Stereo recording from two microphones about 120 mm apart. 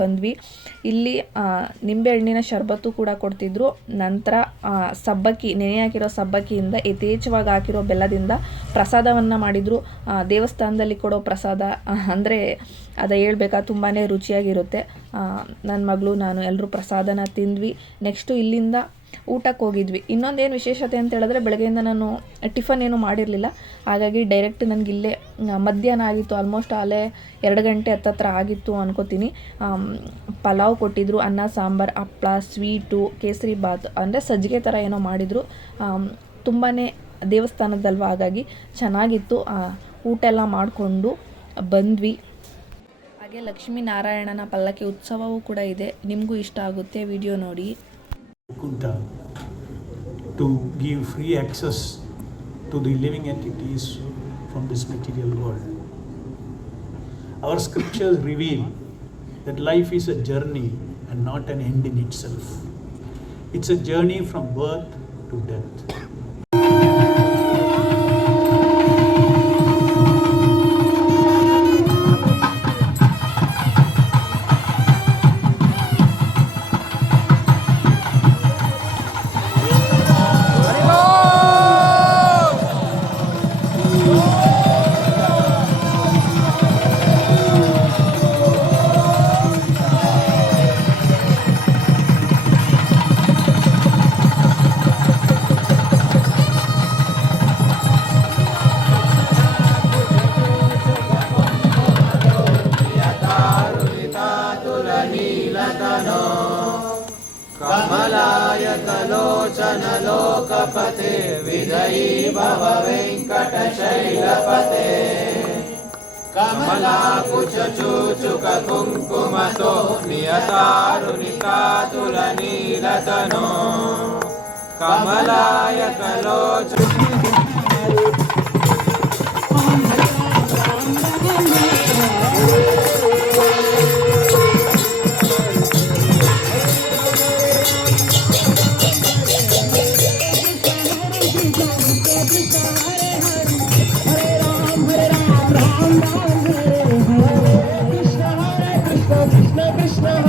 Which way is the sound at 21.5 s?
45° right (ahead or behind).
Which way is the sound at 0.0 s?
50° right (ahead or behind).